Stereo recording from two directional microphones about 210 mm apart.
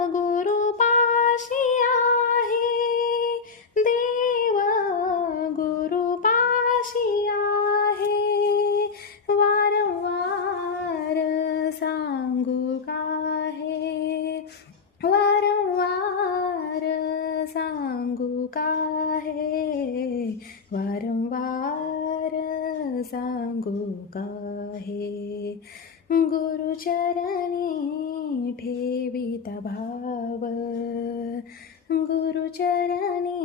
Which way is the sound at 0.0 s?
35° left (ahead or behind).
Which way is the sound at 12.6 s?
55° left (ahead or behind).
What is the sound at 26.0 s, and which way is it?
Female singing, 45° left (ahead or behind).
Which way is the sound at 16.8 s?
50° left (ahead or behind).